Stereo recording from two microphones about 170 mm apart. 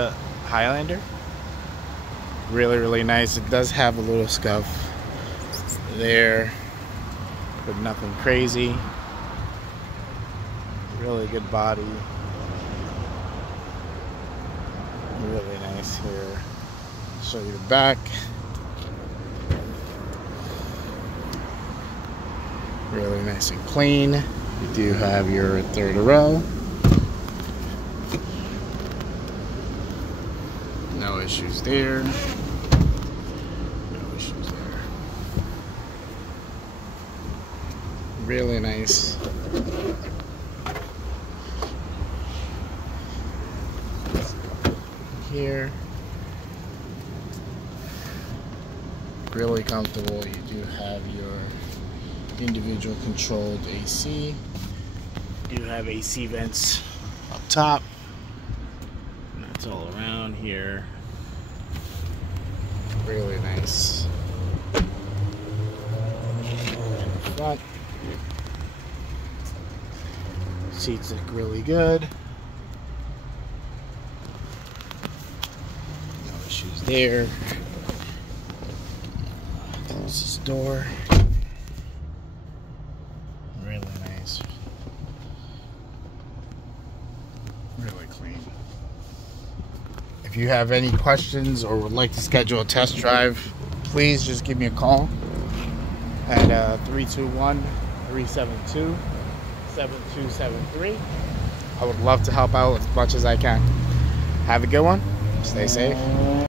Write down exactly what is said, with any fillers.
Highlander. Really, really nice. It does have a little scuff there, but nothing crazy. Really good body. Really nice here. Show you the back. Really nice and clean. You do have your third row. No issues there. No issues there. Really nice. Here. Really comfortable. You do have your individual controlled A C. You do have A C vents up top. And that's all around here. Really nice. In the front. Seats look really good. No issues there. Close this door. Really nice. Really clean. If you have any questions or would like to schedule a test drive, please just give me a call at uh, three two one, three seven two, seven two seven three. I would love to help out as much as I can. Have a good one. Stay safe.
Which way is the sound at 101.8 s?
5° right (ahead or behind).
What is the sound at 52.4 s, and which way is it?
Speech, 40° left (ahead or behind).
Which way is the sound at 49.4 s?
20° left (ahead or behind).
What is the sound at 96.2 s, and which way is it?
Speech, 30° right (ahead or behind).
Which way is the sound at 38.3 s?
5° left (ahead or behind).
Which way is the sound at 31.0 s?
30° left (ahead or behind).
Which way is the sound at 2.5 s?
5° left (ahead or behind).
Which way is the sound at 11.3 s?
20° right (ahead or behind).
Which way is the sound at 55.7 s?
5° right (ahead or behind).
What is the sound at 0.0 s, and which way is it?
Vehicle, 5° right (ahead or behind).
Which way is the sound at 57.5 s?
20° left (ahead or behind).